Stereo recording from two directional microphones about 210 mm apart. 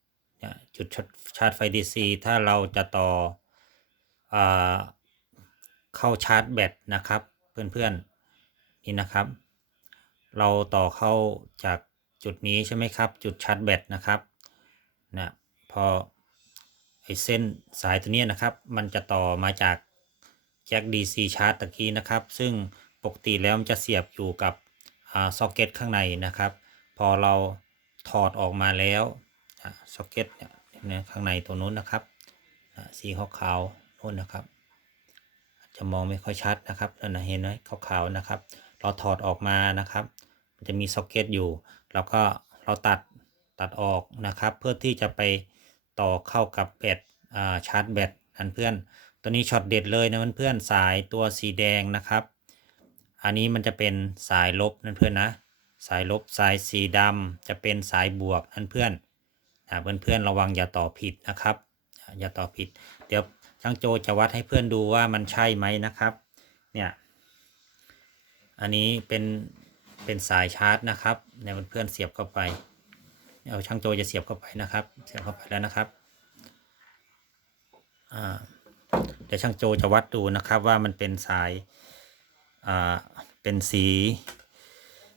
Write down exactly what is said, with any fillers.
จุดชาร์จไฟ ดี ซี ถ้าเราจะต่อเข้าชาร์จแบตนะครับเพื่อนๆนี่นะครับเราต่อเข้าจากจุดนี้ใช่ไหมครับจุดชาร์จแบตนะครับนะพอไอเส้นสายตัวนี้นะครับมันจะต่อมาจากแจ็ค ดี ซี ชาร์จตะกี้นะครับซึ่งปกติแล้วมันจะเสียบอยู่กับซ็อกเก็ตข้างในนะครับพอเราถอดออกมาแล้วซ็อกเก็ตเนี่ยข้างในตัวนู้นนะครับสีขาวๆนู้นนะครับจะมองไม่ค่อยชัดนะครับนั่นนะเห็นไหมขาวๆนะครับเราถอดออกมานะครับมันจะมีซ็อกเก็ตอยู่แล้วก็เราตัดตัดออกนะครับเพื่อที่จะไปต่อเข้ากับแบตชาร์จแบตนั่นเพื่อนตัวนี้ช็อตเด็ดเลยนะเพื่อนๆสายตัวสีแดงนะครับอันนี้มันจะเป็นสายลบนั่นเพื่อนนะสายลบสายสีดำจะเป็นสายบวกนั่นเพื่อนนะเพื่อนๆระวังอย่าต่อผิดนะครับอย่าต่อผิดเดี๋ยวช่างโจจะวัดให้เพื่อนดูว่ามันใช่ไหมนะครับเนี่ยอันนี้เป็นเป็นสายชาร์จนะครับเนี่ยเพื่อนๆเสียบเข้าไปเอาช่างโจจะเสียบเข้าไปนะครับเสียบเข้าไปแล้วนะครับอ่าเดี๋ยวช่างโจจะวัดดูนะครับว่ามันเป็นสายอ่าเป็นสี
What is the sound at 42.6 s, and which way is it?
Speech, 40° right (ahead or behind).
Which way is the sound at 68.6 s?
50° right (ahead or behind).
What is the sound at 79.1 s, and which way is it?
Speech, 45° right (ahead or behind).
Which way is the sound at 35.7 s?
35° right (ahead or behind).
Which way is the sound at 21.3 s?
40° right (ahead or behind).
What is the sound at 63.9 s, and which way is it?
Speech, 45° right (ahead or behind).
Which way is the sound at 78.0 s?
45° right (ahead or behind).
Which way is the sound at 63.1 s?
45° right (ahead or behind).